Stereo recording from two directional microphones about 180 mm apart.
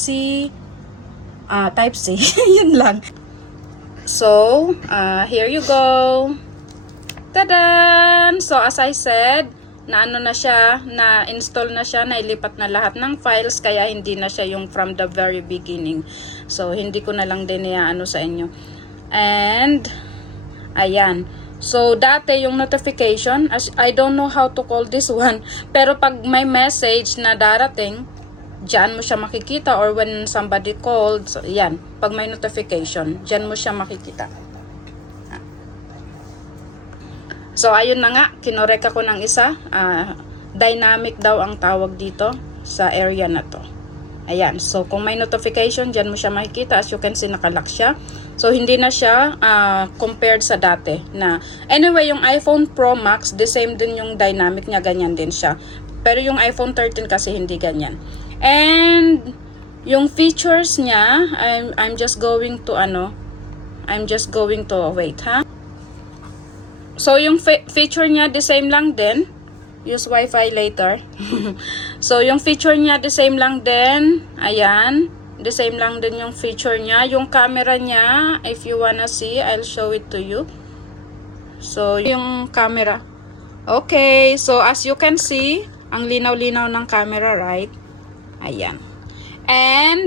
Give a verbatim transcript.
C, uh, type C. Yun lang. So, uh, here you go. Tadan! So, as I said, na ano na siya, na install na siya, nailipat na lahat ng files, kaya hindi na siya yung from the very beginning. So, hindi ko na lang din ano sa inyo. And, ayan. So, dati yung notification, as I don't know how to call this one, pero pag may message na darating, diyan mo siya makikita, or when somebody called, so, yan, pag may notification, diyan mo siya makikita. So, ayun na nga, kinorek ako ng isa, uh, dynamic daw ang tawag dito sa area na to. Ayan, so kung may notification, diyan mo siya makikita. As you can see, nakalock siya. So, hindi na siya uh, compared sa dati na, anyway, yung iPhone Pro Max, the same din yung dynamic niya, ganyan din siya. Pero yung iPhone thirteen kasi hindi ganyan. And, yung features niya, I'm, I'm just going to, ano, I'm just going to, wait, ha? So, yung feature niya, the same lang din. Use Wi-Fi later. So, yung feature niya, the same lang din. Ayan. The same lang din yung feature niya. Yung camera niya, if you wanna see, I'll show it to you. So, yung camera. Okay. So, as you can see, ang linaw-linaw ng camera, right? Ayan. And,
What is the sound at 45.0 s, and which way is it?
A woman's voice, 35° left (ahead or behind).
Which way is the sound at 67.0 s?
30° left (ahead or behind).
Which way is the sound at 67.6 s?
30° left (ahead or behind).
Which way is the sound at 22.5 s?
30° left (ahead or behind).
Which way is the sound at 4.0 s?
35° left (ahead or behind).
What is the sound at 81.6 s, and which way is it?
A woman's voice, 35° left (ahead or behind).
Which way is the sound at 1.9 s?
35° right (ahead or behind).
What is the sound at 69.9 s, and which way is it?
A woman's voice, 50° left (ahead or behind).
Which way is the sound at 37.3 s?
30° left (ahead or behind).